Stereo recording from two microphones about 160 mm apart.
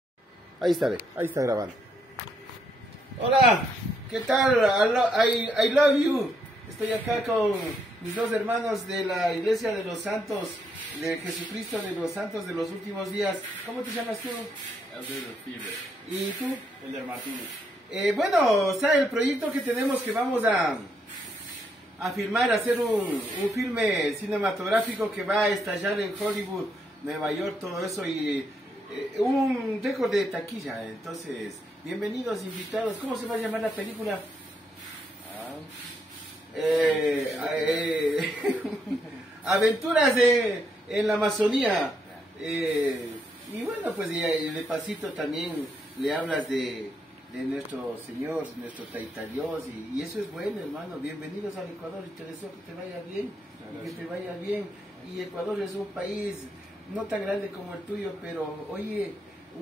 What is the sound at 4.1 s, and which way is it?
A man's voice, centre (ahead or behind).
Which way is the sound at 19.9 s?
10° right (ahead or behind).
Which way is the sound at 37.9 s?
10° right (ahead or behind).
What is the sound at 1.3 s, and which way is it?
A man's voice, 20° right (ahead or behind).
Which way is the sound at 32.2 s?
Centre (ahead or behind).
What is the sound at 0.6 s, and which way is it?
A man's voice, centre (ahead or behind).